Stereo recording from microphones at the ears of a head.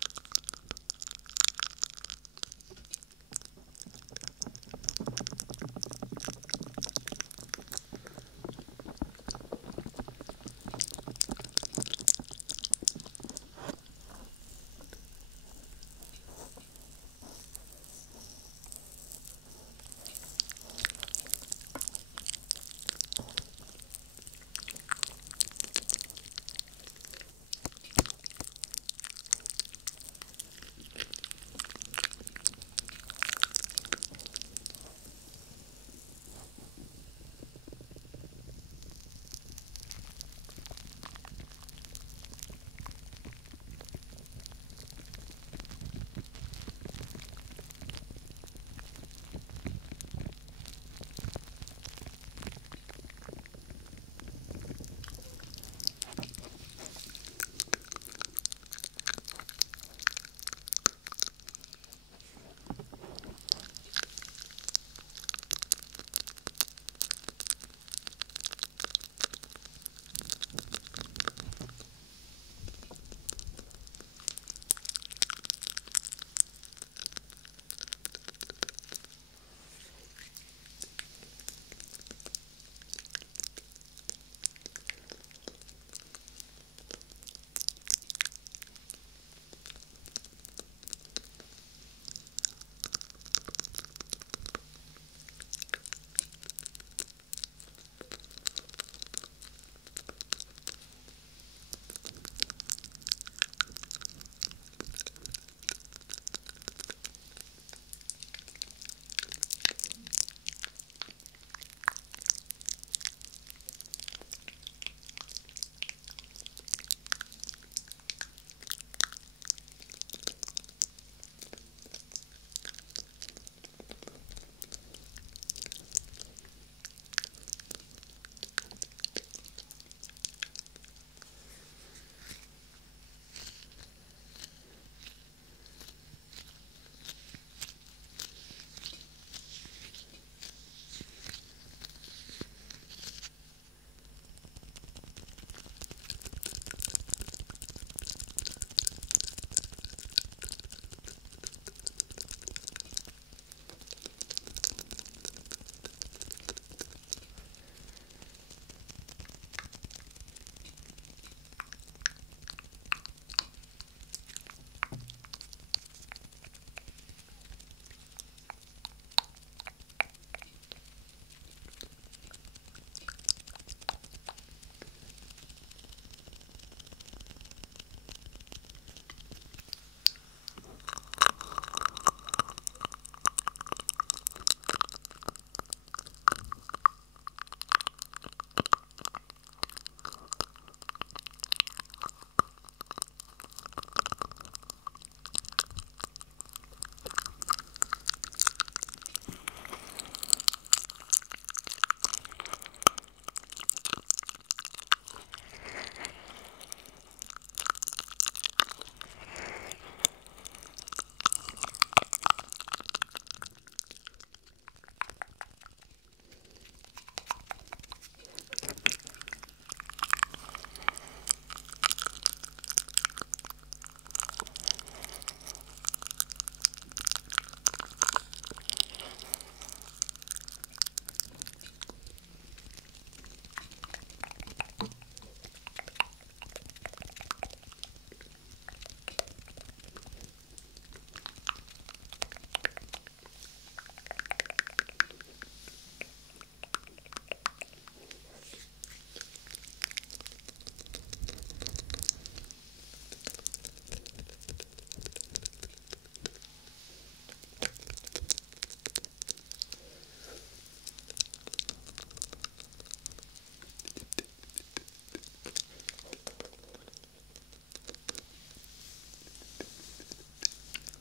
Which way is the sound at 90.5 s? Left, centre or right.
Left.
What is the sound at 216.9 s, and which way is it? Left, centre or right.
Chewing, right.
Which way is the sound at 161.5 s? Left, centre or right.
Left.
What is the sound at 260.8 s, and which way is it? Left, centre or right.
Tearing, left.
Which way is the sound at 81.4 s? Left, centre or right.
Left.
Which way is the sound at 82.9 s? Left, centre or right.
Right.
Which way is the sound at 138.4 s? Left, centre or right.
Right.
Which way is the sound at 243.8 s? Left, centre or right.
Left.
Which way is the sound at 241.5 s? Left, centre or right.
Right.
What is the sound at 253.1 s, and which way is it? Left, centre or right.
Tearing, left.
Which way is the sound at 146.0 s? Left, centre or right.
Left.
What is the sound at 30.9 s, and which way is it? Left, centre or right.
Crunch, right.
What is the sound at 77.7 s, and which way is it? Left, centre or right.
Tearing, left.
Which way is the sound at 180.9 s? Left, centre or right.
Left.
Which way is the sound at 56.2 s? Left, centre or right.
Left.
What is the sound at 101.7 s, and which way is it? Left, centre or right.
Tearing, right.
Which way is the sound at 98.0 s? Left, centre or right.
Left.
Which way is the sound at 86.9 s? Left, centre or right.
Right.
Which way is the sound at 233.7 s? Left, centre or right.
Left.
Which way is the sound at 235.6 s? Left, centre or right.
Right.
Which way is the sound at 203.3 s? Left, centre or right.
Left.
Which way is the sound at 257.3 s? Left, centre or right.
Right.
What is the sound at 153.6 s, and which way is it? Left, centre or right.
Tearing, right.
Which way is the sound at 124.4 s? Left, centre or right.
Left.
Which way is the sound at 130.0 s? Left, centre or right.
Left.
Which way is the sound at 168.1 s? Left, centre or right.
Right.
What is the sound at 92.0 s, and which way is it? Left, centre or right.
Chewing, right.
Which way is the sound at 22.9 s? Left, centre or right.
Right.